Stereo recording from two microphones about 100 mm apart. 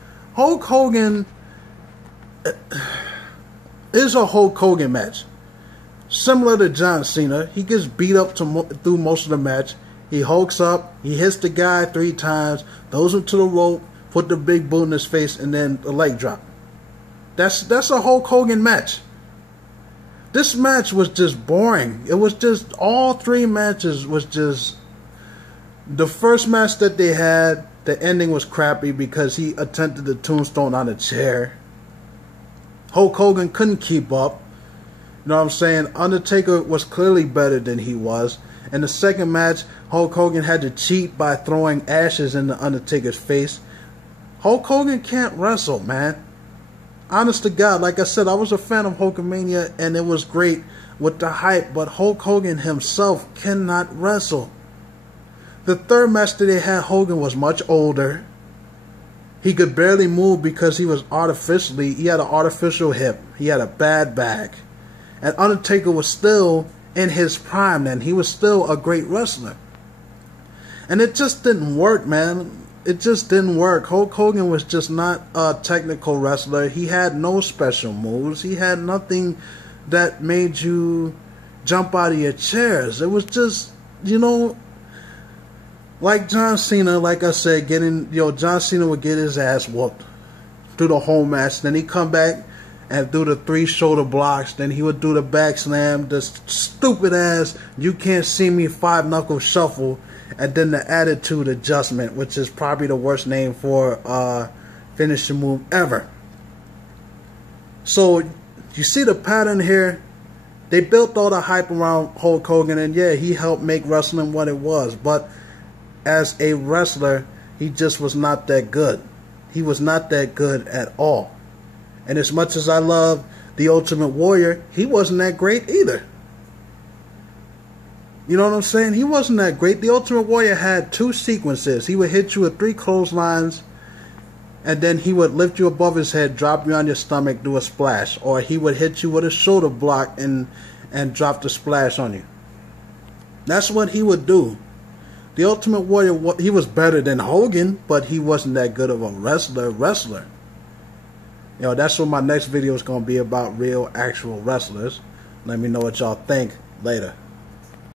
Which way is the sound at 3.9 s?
50° right (ahead or behind).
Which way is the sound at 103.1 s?
30° right (ahead or behind).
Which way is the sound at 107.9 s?
50° right (ahead or behind).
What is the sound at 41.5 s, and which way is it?
Speech, 30° right (ahead or behind).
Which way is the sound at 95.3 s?
40° right (ahead or behind).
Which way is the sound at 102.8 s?
5° right (ahead or behind).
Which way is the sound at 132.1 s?
50° right (ahead or behind).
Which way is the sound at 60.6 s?
50° right (ahead or behind).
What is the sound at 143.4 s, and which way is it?
A man's voice, 60° right (ahead or behind).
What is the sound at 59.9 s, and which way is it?
Speech, 60° right (ahead or behind).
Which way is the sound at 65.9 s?
50° right (ahead or behind).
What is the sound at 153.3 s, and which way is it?
A man's voice, 45° right (ahead or behind).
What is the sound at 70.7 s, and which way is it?
A man's voice, 45° right (ahead or behind).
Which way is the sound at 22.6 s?
50° right (ahead or behind).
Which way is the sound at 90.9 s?
35° right (ahead or behind).